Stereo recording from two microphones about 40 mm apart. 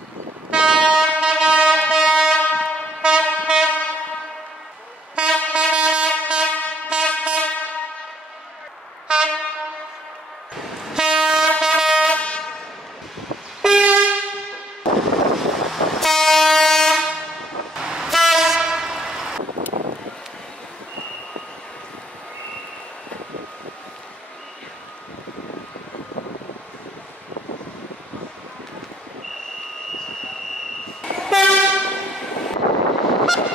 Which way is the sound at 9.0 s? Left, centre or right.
Right.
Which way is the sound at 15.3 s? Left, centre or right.
Centre.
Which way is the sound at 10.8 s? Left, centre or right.
Centre.